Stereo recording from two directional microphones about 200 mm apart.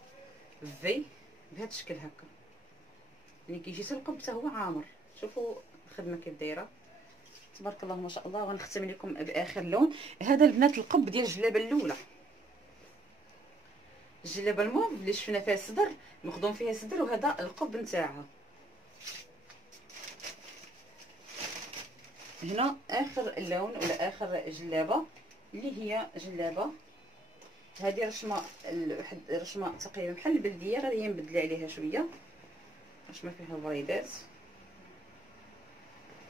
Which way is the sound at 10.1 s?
40° right (ahead or behind).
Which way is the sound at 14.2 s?
5° left (ahead or behind).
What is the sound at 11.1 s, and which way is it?
Speech, 25° right (ahead or behind).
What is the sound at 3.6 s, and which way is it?
Speech, 10° left (ahead or behind).